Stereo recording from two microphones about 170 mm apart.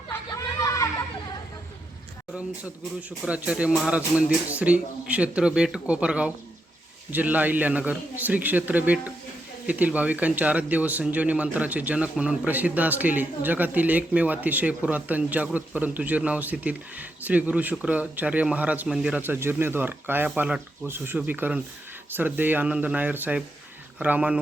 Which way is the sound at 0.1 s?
15° left (ahead or behind).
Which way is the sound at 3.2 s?
10° right (ahead or behind).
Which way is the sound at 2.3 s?
5° right (ahead or behind).